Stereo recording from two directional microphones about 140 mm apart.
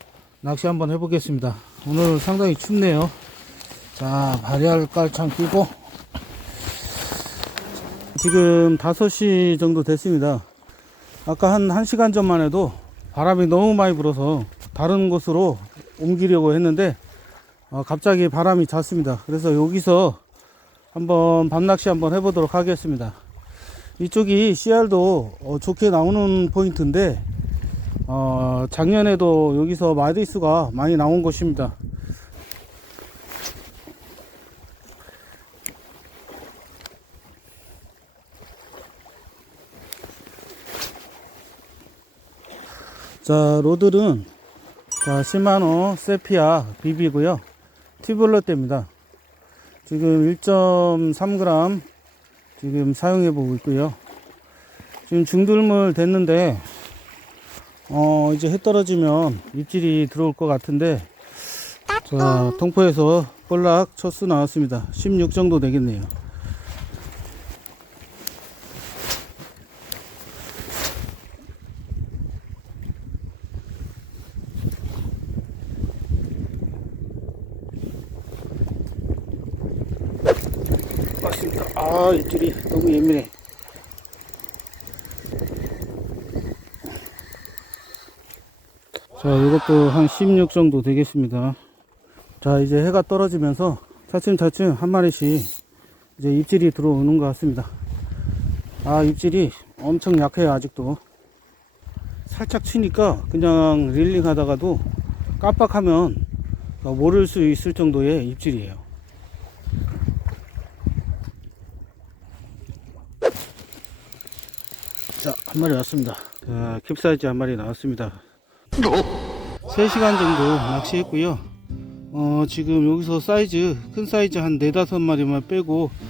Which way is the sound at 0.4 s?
15° right (ahead or behind).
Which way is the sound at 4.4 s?
30° right (ahead or behind).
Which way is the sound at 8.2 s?
15° right (ahead or behind).